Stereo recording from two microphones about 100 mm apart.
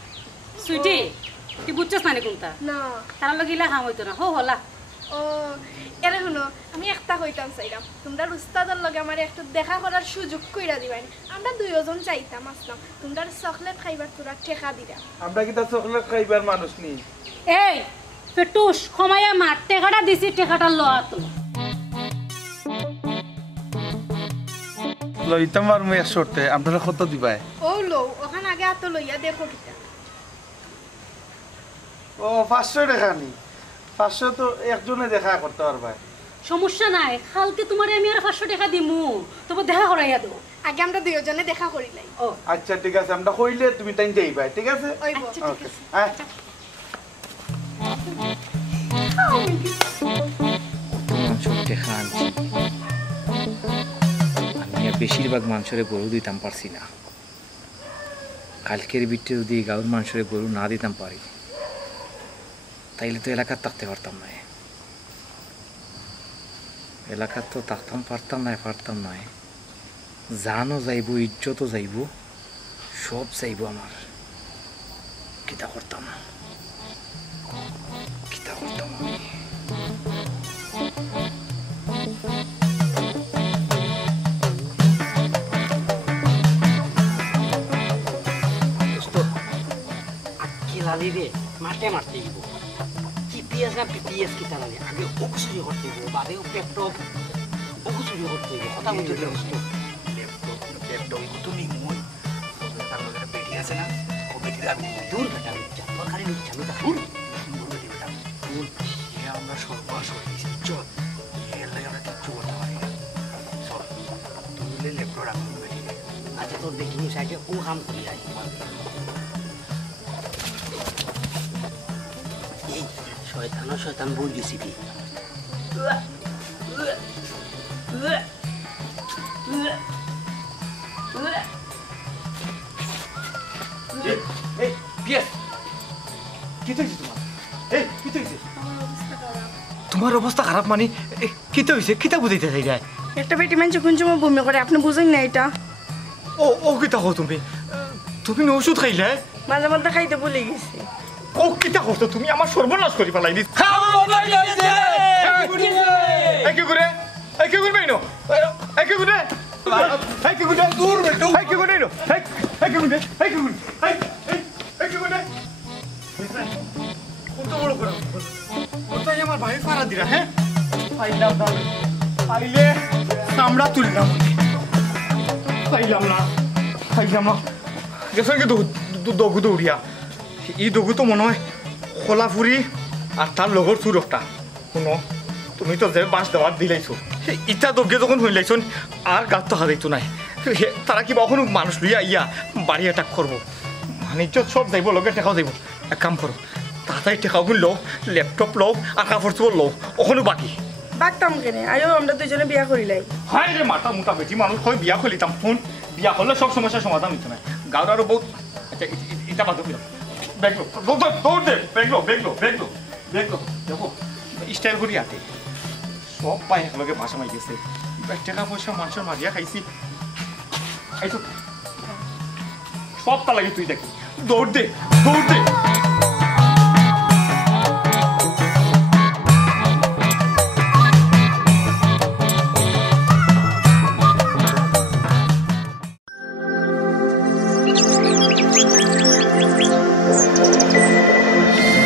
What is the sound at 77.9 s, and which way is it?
Music, centre (ahead or behind).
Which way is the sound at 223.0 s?
5° left (ahead or behind).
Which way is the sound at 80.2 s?
Centre (ahead or behind).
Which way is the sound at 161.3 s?
35° right (ahead or behind).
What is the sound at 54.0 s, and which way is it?
Speech, centre (ahead or behind).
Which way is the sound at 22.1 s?
Centre (ahead or behind).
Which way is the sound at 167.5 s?
Centre (ahead or behind).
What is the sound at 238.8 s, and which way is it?
Music, centre (ahead or behind).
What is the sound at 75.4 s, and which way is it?
Speech, centre (ahead or behind).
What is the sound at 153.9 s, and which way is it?
Music, centre (ahead or behind).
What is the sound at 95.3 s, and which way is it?
Music, centre (ahead or behind).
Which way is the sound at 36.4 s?
10° right (ahead or behind).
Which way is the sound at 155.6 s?
55° left (ahead or behind).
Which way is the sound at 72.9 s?
Centre (ahead or behind).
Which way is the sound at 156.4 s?
5° left (ahead or behind).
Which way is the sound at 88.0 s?
Centre (ahead or behind).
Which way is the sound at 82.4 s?
Centre (ahead or behind).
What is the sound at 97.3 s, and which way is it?
Speech, centre (ahead or behind).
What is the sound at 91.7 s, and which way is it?
Music, centre (ahead or behind).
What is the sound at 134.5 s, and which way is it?
Music, centre (ahead or behind).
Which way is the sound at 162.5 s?
5° right (ahead or behind).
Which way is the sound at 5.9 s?
5° left (ahead or behind).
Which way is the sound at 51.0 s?
Centre (ahead or behind).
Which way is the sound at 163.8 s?
5° right (ahead or behind).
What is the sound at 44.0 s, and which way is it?
Speech, 5° left (ahead or behind).